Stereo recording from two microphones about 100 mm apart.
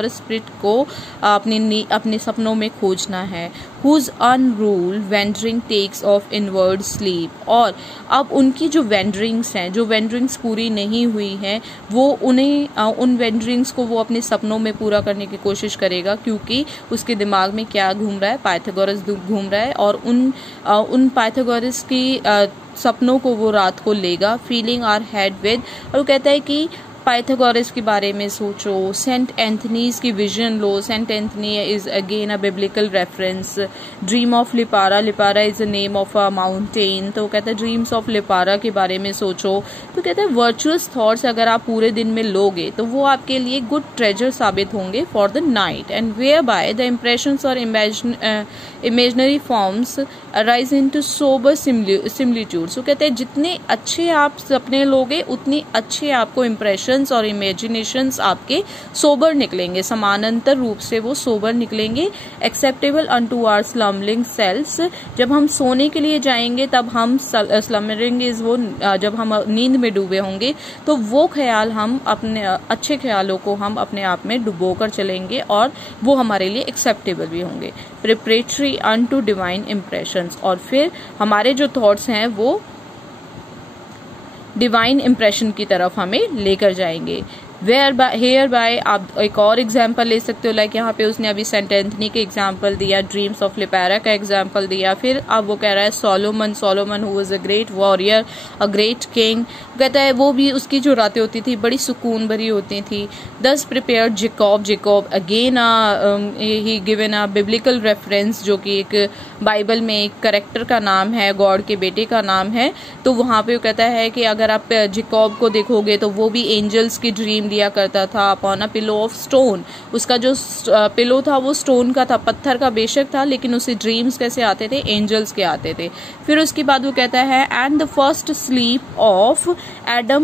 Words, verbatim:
Spirit को अपने अपने सपनों में खोजना है। Whose unruled wandering takes of inward sleep, और अब उनकी जो वेंडरिंग्स हैं, जो वेंडरिंग्स पूरी नहीं हुई हैं, वो उन्हें उन वेंडरिंग्स को वो अपने सपनों में पूरा करने की कोशिश करेगा, क्योंकि उसके दिमाग में क्या घूम रहा है, पाइथागोरस घूम रहा है, और उन उन पाइथागोरस की सपनों को वो रात को लेगा। फीलिंग आर हेड विद, और वो कहता है कि पाइथागोरस के बारे में सोचो, सेंट एंथनीज की vision low. Saint Anthony is again a biblical reference. Dream of लिपारा, लिपारा is a name of a mountain, तो कहता है ड्रीम्स ऑफ लिपारा के बारे में सोचो। तो कहता है वर्चुअस थॉट्स अगर आप पूरे दिन में लोगे तो वो आपके लिए गुड ट्रेजर साबित होंगे for the night, and where by the impressions और imaginary forms arise into sober सिमिलिट्यूड्स। तो कहते हैं जितने अच्छे आप सपने लोगे उतने अच्छे आपको इम्प्रेशन और इमेजिनेशंस आपके सोबर निकलेंगे, समानांतर रूप से वो सोबर निकलेंगे। Acceptable unto our slumbering sales, जब हम सोने के लिए जाएंगे तब हम स्लम्बरिंग इज वो जब हम नींद में डूबे होंगे तो वो ख्याल हम अपने अच्छे ख्यालों को हम अपने आप में डुबो कर चलेंगे और वो हमारे लिए एक्सेप्टेबल भी होंगे। प्रिपरेटरी अनटू डिवाइन इम्प्रेशंस, और फिर हमारे जो थॉट्स हैं वो डिवाइन इम्प्रेशन की तरफ हमें लेकर जाएंगे। वेयर बाय हेयर बाय आप एक और एग्जाम्पल ले सकते हो, लाइक यहाँ पे उसने अभी सेंट एंथनी के एग्जाम्पल दिया, ड्रीम्स ऑफ लिपारा का एग्जाम्पल दिया, फिर अब वो कह रहा है Solomon, Solomon who was a great warrior, a great king, कहता है वो भी उसकी जो रातें होती थी बड़ी सुकून भरी होती थी। दस prepared Jacob, Jacob again he given a biblical reference, जो कि एक बाइबल में एक करेक्टर का नाम है, गॉड के बेटे का नाम है। तो वहाँ पे वो कहता है कि अगर आप जेकॉब को देखोगे तो वो भी एंजल्स की ड्रीम लिया करता था upon a pillow of stone. उसका जो पिलो था वो स्टोन का था, पत्थर का बेशक था, लेकिन उसे ड्रीम्स कैसे आते थे, एंजल्स के आते थे। फिर उसके बाद वो कहता है and the first sleep of Adam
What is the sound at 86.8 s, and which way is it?
Speech, 5° left (ahead or behind).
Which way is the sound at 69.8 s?
Centre (ahead or behind).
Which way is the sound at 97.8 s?
5° left (ahead or behind).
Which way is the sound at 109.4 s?
15° left (ahead or behind).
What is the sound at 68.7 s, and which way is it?
Speech, 10° left (ahead or behind).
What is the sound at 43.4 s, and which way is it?
Speech, 5° left (ahead or behind).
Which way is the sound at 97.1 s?
25° left (ahead or behind).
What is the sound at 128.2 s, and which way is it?
A woman's voice, 15° left (ahead or behind).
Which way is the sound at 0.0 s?
Centre (ahead or behind).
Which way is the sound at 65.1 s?
20° left (ahead or behind).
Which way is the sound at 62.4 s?
15° left (ahead or behind).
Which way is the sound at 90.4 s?
10° right (ahead or behind).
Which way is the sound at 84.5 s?
10° left (ahead or behind).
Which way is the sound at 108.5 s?
Centre (ahead or behind).